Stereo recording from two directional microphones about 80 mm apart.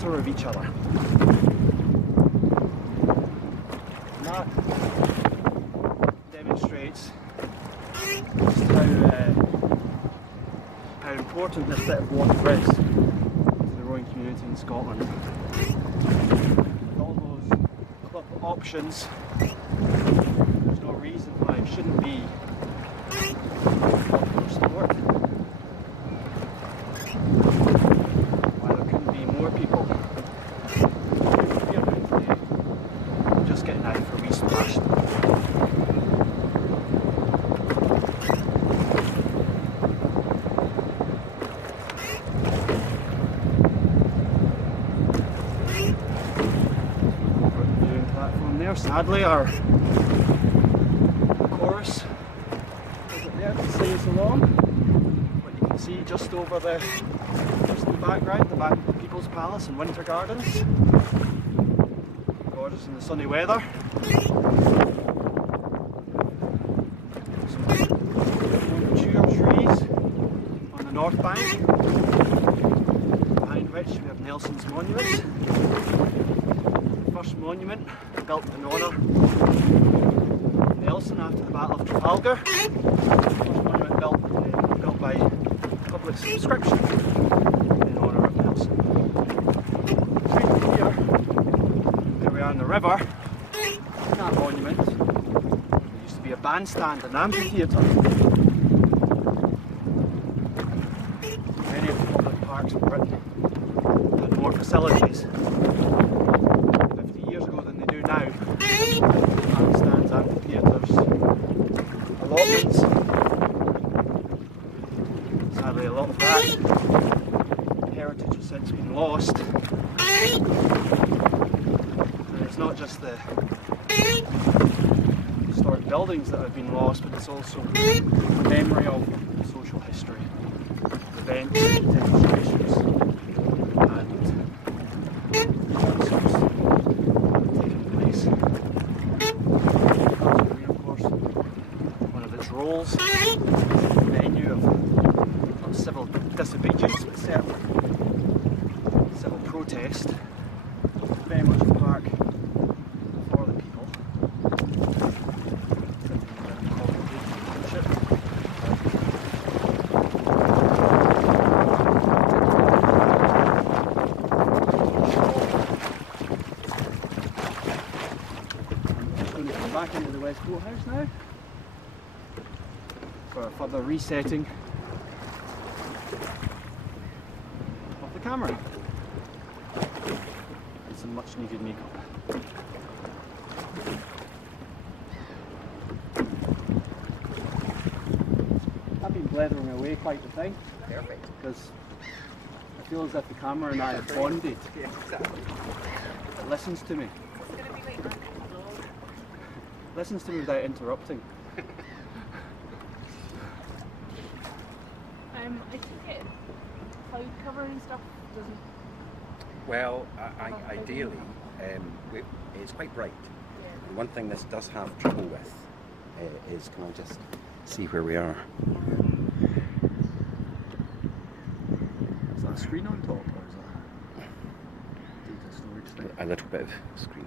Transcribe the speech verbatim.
of each other. And that demonstrates just how, uh, how important this bit of water is to the rowing community in Scotland. With all those club options, there's no reason why it shouldn't be popular sport. Why there couldn't be more people here today just getting out for a wee splash. Sadly, our course isn't there to see us along, but you can see just over the, just in the background, the back of the People's Palace and Winter Gardens. Gorgeous in the sunny weather. Some mature trees on the north bank, behind which we have Nelson's Monument. First monument built in honour of Nelson after the Battle of Trafalgar. First monument built, uh, built by public subscription in honour of Nelson. Right here, there we are in the river, in that monument, there used to be a bandstand and amphitheatre. Many of the public parks in Britain had more facilities now. Bandstands, amphitheatres, allotments. Sadly, a lot of that heritage has since been lost. And it's not just the historic buildings that have been lost, but it's also the memory of social history, events, demonstrations, and concerts. Roles, venue of not civil disobedience, but certainly civil protest. Very much a park for the people. I'm just going to come back into the West Boathouse now for a further resetting of the camera and some much needed makeup. I've been blethering away quite the thing. Perfect. Because I feel as if the camera and I have bonded. Yeah, exactly. It listens to me. What's going to be later? Listens to me without interrupting. Um, I take it cloud cover and stuff doesn't... Well, I, I, ideally, um, we, it's quite bright. Yeah. And one thing this does have trouble with uh, is, can I just see where we are? Is that a screen on top, or is that data storage thing? A little bit of screen.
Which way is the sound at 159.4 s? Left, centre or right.
Centre.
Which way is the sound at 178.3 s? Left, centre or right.
Centre.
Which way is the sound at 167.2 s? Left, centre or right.
Centre.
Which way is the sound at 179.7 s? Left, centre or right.
Right.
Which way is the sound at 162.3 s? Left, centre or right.
Centre.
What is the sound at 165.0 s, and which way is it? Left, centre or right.
Boat, centre.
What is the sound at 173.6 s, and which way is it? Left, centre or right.
Speech, centre.